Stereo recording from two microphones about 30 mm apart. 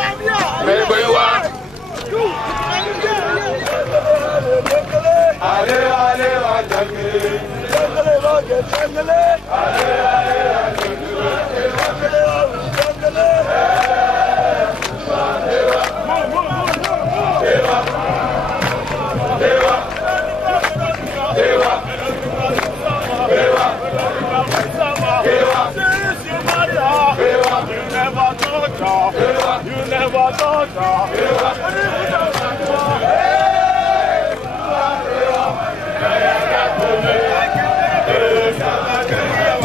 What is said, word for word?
Everybody wa. Ale ale wa jangale. Jangale wa jangale. Ale ale wa jangale. Jangale wa jangale. Mo mo mo mo. Deva. Deva. Deva. Deva. You never thought of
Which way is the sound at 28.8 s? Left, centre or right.
Right.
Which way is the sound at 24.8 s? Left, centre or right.
Right.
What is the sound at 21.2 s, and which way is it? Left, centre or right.
Battle cry, right.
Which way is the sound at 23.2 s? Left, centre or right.
Right.